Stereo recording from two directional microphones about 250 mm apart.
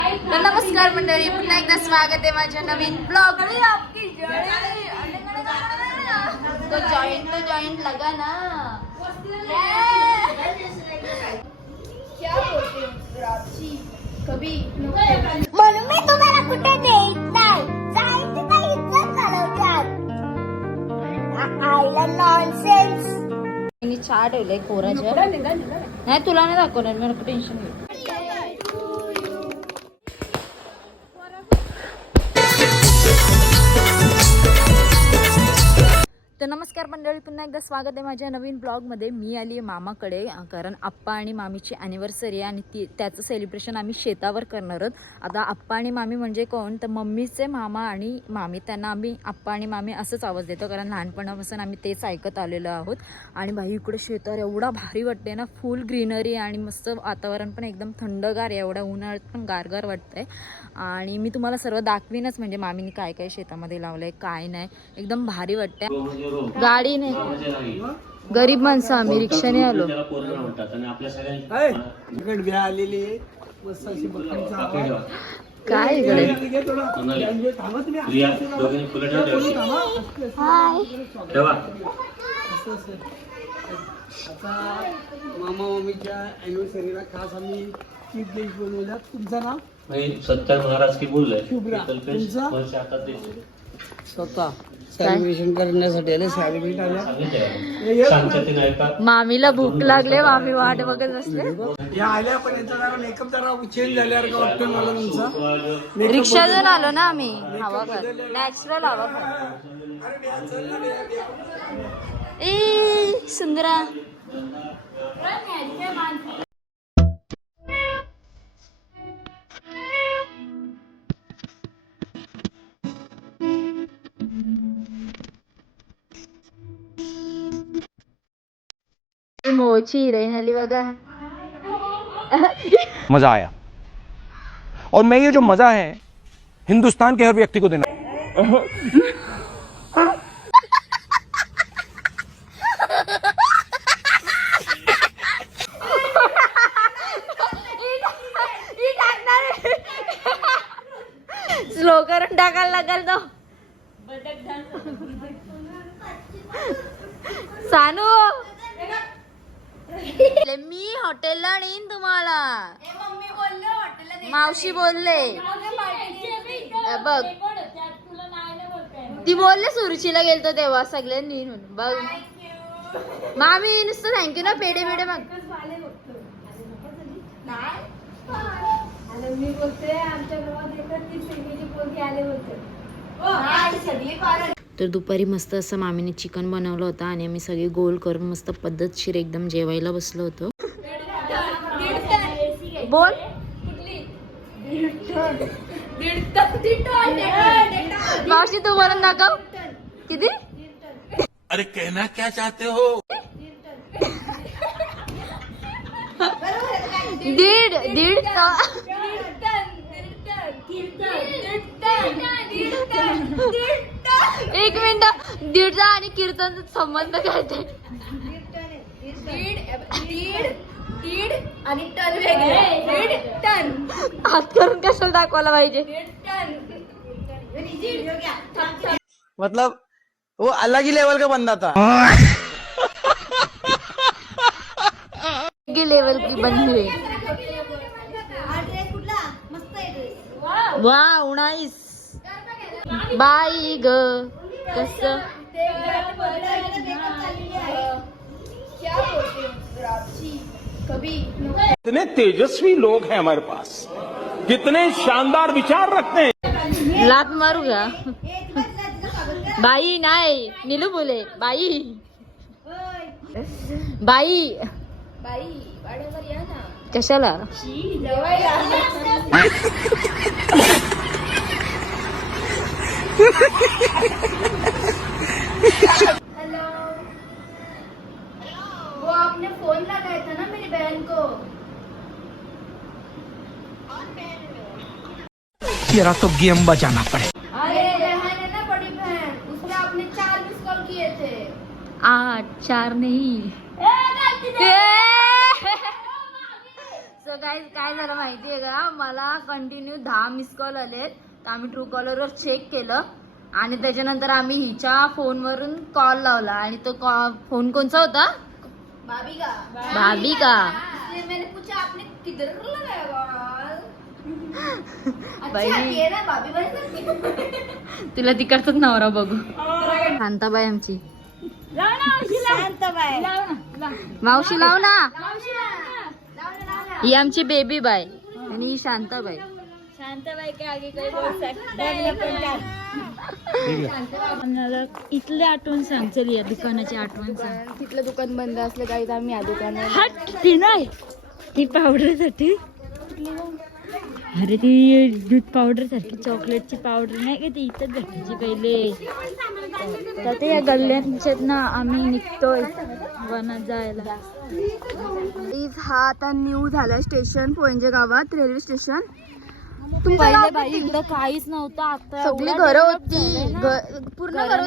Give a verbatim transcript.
तर नमस्कार मंडळी, पुन्हा एकदा स्वागत आहे माझ्या नवीन ब्लॉग। तो जॉइंट तो जॉइंट लगा ना। क्या बोलते कभी म्हणून मी तुम्हाला कुठे देत नाही, जायचं तर इथंच चालवतात। आईला नॉनसेन्स। मी चहा ठेवलंय कोराच्या, नाही तुला नाही दाखवणार, मला टेन्शन नाही। तर नमस्कार मंडळी, पुन्हा एकदा स्वागत आहे माझ्या नवीन ब्लॉगमध्ये। मी आली आहे मामाकडे, कारण आप्पा आणि मामीची ॲनिव्हर्सरी आहे आणि ती त्याचं सेलिब्रेशन आम्ही शेतावर करणार आहोत। आता आप्पा आणि मामी म्हणजे कोण, तर मम्मीचे मामा आणि मामी, त्यांना आम्ही आप्पा आणि मामी असंच आवाज देतो, कारण लहानपणापासून आम्ही तेच ऐकत आलेलो आहोत। आणि भाई इकडे शेतावर एवढा भारी वाटते ना, फुल ग्रीनरी आणि मस्त वातावरण पण एकदम थंडगार आहे, एवढ्या उन्हाळ्यात पण गारगार वाटतंय। आणि मी तुम्हाला सर्व दाखवीनच, म्हणजे मामीने काय काय शेतामध्ये लावलंय काय नाही, एकदम भारी वाटतंय। गाडी नाही, गरीब माणसं आम्ही रिक्षाने आलो। काय मामा मामीच्या अॅनिव्हर्सरीला खास आम्ही चीफ डिश बनवल्या। तुमचं नाव सत्तर महाराज की बोलले, स्वतः सेलिब्रेशन करण्यासाठी आले, सेलिब्रेट आले। मामीला भूक लागले, मामी वाट बघत बसले। या आल्या पण याचा जरा मेकअप जरा चेंज झाल्यावर का वाटतं मला तुमचा। रिक्षा जण आलो ना आम्ही, हवा खात, नॅचरल हवा खात। ए सुंदरा मोची हिरोइन आली बघा। मजा आया, और मैं ये जो मजा है हिंदुस्तान के हर व्यक्ति को देना। स्लो करून टाकायला लागेल तो। सानू मी हॉटेलला नेईन तुम्हाला, मावशी बोलले बघ, ती बोलले सुरुचीला गेलतो तेव्हा सगळ्यांनी बघ। मामी नुसतं थँक्यू ना, पेढे पेढे मग मी बोलते आमच्या गावात एकच ती पोरगी आले होते। तर दुपारी मस्त असं मामीने चिकन बनवलं होतं आणि आम्ही सगळे गोल करून मस्त पद्धतशीर एकदम जेवायला बसलो होतो। बोल मावशी तू बोलून दाखव किती अरे कहना क्या चाहते हो? दीड दीड एक मिनिट, दीडचा आणि कीर्तनचा संबंध काय ते? दीड आणि टन वेगळे. दीड टन हात करून कशाला दाखवायला पाहिजे? मतलब वो अलग ही लेवल का बंदा था. लेवल की बंदी. Wow nice. बाई ग कस कितने तेजस्वी लोग हैं हमारे पास, कितने शानदार विचार रखते हैं. लात मारू का? बाई नाही, नीलू बोले बाई. बाई बाई वाड्यावर या ना. कशाला? हेलो, वो आपने फोन लगाया था ना मेरी बहन को. तेरा तो गेम बजाना पड़े. अरे बहन है ना, बड़ी बहन, उसने आपने चार मिस कॉल किए थे. आठ, चार नहीं. सो गाइस काय झालं माहितीये का, मला कंटिन्यू दहा मिस कॉल आलेत. तर आम्ही ट्रू कॉलरवर चेक केलं आणि त्याच्यानंतर आम्ही हिच्या फोनवरून कॉल लावला आणि तो फोन कोणचा होता? भाभी का. भाभी का. इसलिए मैंने पूछा आपने किधर लगाया कॉल. अच्छा ये ना भाभी बन सकती. तुला तिकडचाच नवरा बघू. शांताबाई आमची. मावशी लाव ना. ही आमची बेबी बाय आणि ही शांताबाई. शांताबाई के आगे काही बोल सकता है. इथले आठवण सांग. चल या दुकानाची आठवण सांग. तिथलं दुकान बंद असलं काही तर आम्ही या दुकानात. हट ती नाही, ती पावडर साठी. अरे ती दूध पावडर सारखी चॉकलेटची पावडर नाही का, ती इथंच भेटायची पहिले. तर ते या गल्ल्यांच्यात ना आम्ही निघतोय वनात जायला. हा आता न्यू झाला स्टेशन पोंजे गावात, रेल्वे स्टेशन. पहिले बाई इकडं काहीच नव्हतं, आता सगळी घरं होती, पूर्ण घर.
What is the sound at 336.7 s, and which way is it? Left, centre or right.
A child's voice, centre.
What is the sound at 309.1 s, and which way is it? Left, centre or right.
A woman's voice, centre.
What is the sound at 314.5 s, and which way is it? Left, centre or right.
A woman's voice, centre.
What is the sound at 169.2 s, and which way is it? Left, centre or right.
A woman's voice, centre.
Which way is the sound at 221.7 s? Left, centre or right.
Centre.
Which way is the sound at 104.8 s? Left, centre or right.
Left.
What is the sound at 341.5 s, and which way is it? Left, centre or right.
Speech, left.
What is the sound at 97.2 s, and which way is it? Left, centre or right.
Speech, centre.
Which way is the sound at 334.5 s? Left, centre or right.
Left.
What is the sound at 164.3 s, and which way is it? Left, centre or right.
A woman's voice, centre.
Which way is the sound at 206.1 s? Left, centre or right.
Centre.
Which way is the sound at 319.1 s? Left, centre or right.
Centre.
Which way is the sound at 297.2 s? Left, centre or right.
Centre.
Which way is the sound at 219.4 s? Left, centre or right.
Left.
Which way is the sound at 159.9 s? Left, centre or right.
Centre.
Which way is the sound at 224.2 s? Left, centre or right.
Centre.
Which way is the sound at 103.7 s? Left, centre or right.
Left.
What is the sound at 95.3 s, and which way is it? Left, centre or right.
A man's voice, left.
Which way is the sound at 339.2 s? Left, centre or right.
Left.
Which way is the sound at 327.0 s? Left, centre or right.
Left.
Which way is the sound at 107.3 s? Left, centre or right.
Centre.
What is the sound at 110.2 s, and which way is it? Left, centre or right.
A man's voice, left.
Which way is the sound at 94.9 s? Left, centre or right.
Centre.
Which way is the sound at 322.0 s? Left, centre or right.
Centre.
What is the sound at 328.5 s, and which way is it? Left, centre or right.
A child's voice, centre.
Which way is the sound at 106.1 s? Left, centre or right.
Left.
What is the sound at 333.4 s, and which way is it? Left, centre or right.
A child's voice, centre.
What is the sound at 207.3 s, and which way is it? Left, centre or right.
A woman's voice, centre.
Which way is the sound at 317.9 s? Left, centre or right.
Centre.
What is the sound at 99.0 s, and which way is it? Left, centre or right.
Speech, centre.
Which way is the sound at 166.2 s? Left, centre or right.
Centre.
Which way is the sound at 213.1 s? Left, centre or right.
Centre.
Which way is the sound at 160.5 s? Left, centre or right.
Centre.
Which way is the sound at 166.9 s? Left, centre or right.
Centre.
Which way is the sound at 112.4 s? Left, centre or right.
Centre.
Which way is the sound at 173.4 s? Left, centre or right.
Centre.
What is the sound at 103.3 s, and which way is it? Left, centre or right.
A man's voice, left.